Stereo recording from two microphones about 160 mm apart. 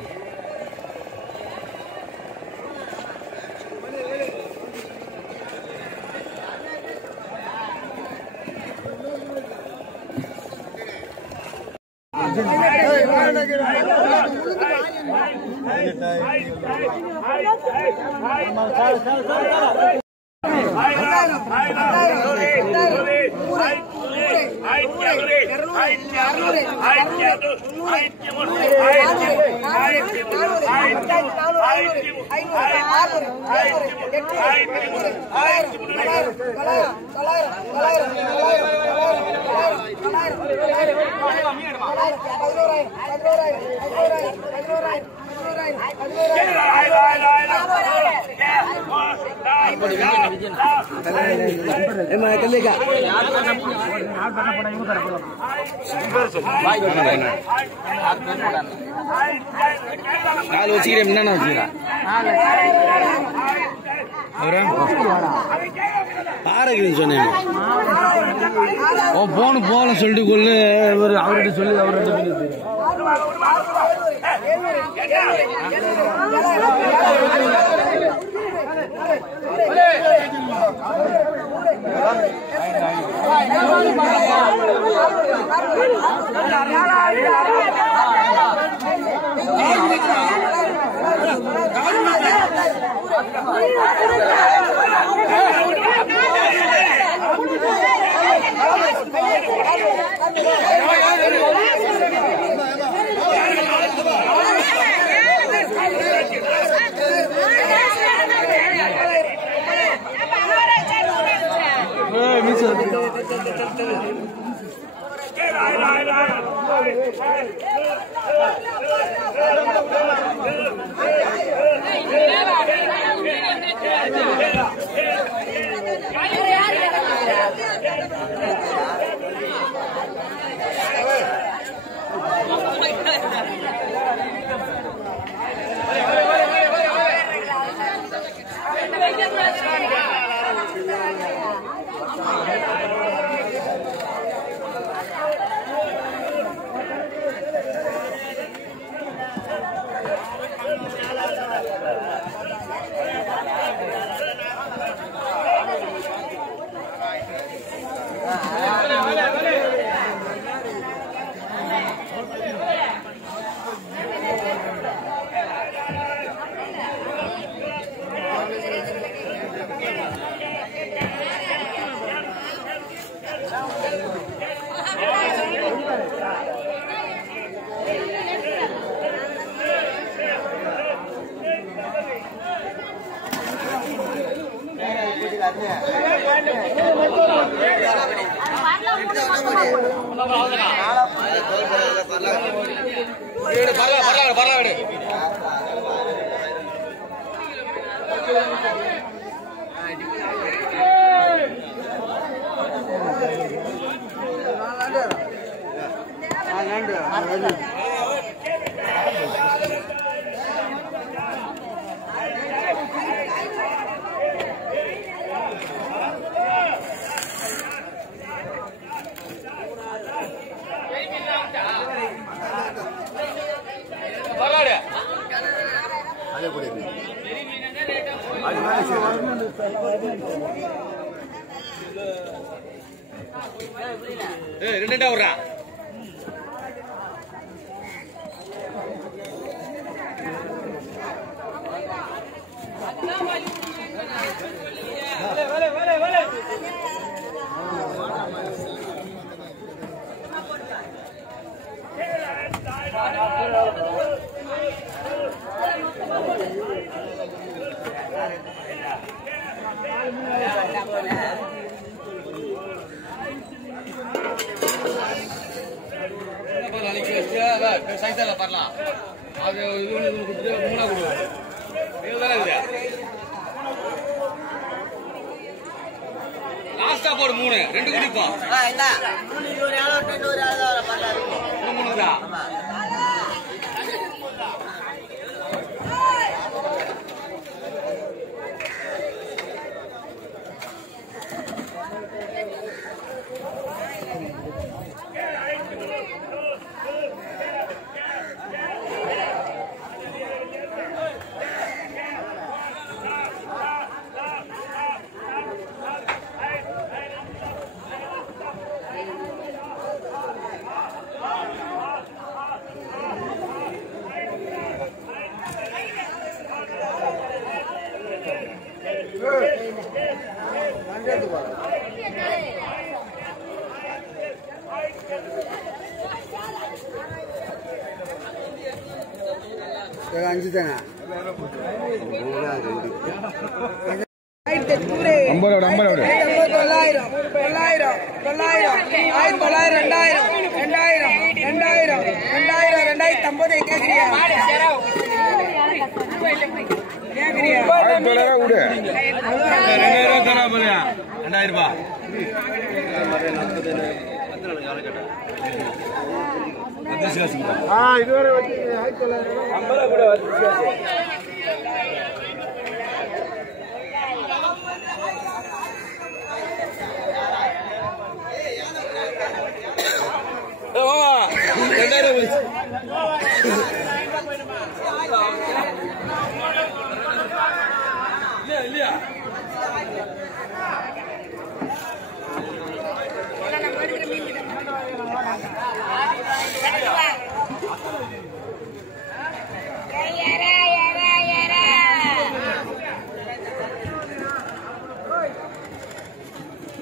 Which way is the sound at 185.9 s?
40° right (ahead or behind).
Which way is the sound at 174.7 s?
65° left (ahead or behind).